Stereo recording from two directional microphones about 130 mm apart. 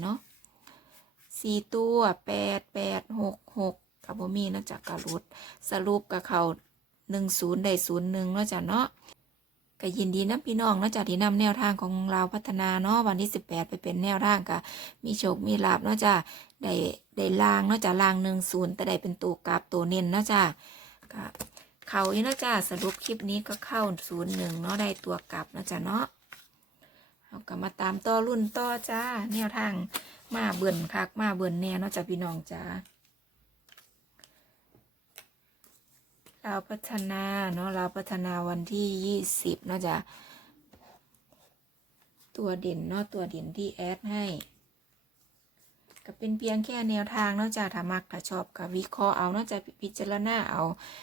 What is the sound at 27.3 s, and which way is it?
Speech, 40° right (ahead or behind).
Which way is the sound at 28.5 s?
20° right (ahead or behind).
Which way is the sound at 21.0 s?
20° right (ahead or behind).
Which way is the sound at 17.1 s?
35° right (ahead or behind).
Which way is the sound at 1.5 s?
35° right (ahead or behind).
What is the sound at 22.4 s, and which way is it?
Speech, 10° right (ahead or behind).